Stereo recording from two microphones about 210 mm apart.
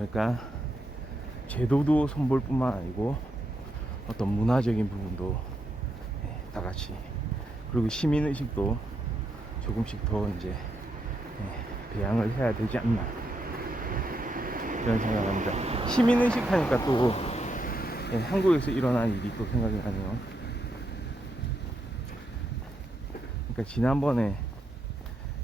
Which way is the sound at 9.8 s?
5° left (ahead or behind).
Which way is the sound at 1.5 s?
5° left (ahead or behind).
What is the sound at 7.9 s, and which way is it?
Speech, 5° left (ahead or behind).